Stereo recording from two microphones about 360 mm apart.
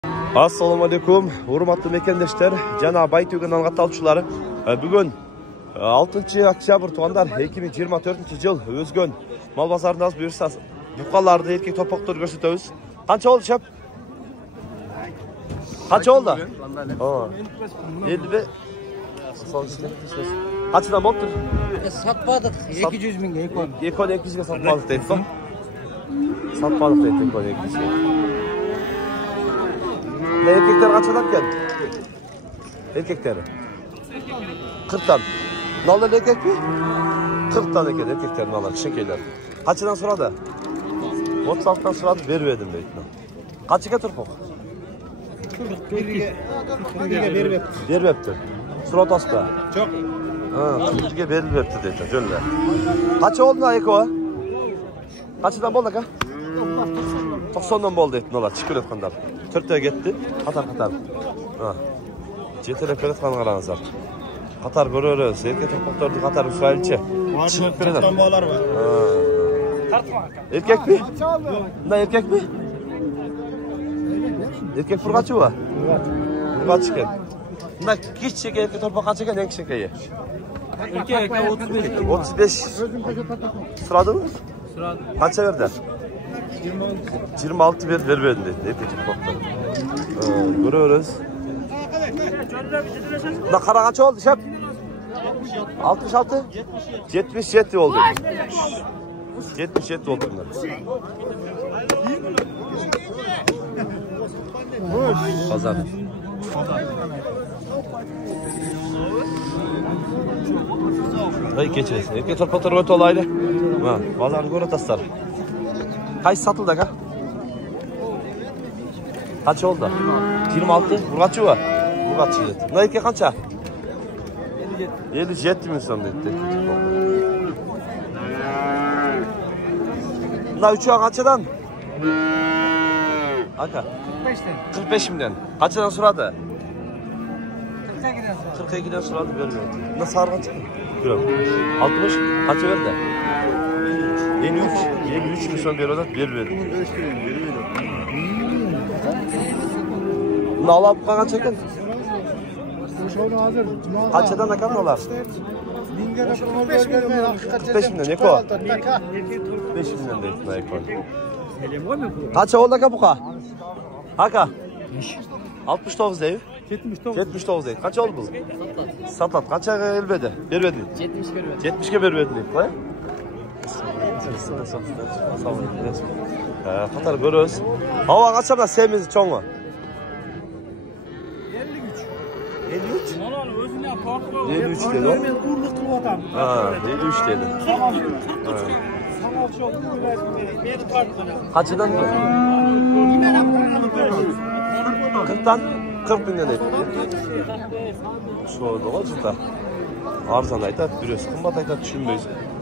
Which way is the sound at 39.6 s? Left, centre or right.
Centre.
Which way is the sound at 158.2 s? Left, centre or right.
Right.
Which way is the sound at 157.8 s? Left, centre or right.
Centre.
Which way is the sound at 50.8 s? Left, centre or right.
Centre.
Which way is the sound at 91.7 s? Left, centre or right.
Right.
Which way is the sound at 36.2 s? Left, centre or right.
Right.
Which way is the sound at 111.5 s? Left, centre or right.
Centre.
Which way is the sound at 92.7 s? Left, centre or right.
Centre.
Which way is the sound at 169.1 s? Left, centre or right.
Centre.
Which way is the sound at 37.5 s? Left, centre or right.
Centre.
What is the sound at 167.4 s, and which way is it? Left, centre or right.
A man's voice, centre.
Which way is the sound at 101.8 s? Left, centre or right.
Right.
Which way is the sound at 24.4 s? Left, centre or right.
Left.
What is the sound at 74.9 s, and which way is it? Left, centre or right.
A man's voice, centre.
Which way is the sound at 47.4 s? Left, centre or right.
Centre.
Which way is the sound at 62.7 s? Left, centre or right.
Centre.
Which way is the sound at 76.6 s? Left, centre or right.
Centre.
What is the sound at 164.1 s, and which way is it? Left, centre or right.
A man's voice, centre.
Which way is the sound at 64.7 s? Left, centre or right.
Centre.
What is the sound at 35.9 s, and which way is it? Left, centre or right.
Speech, centre.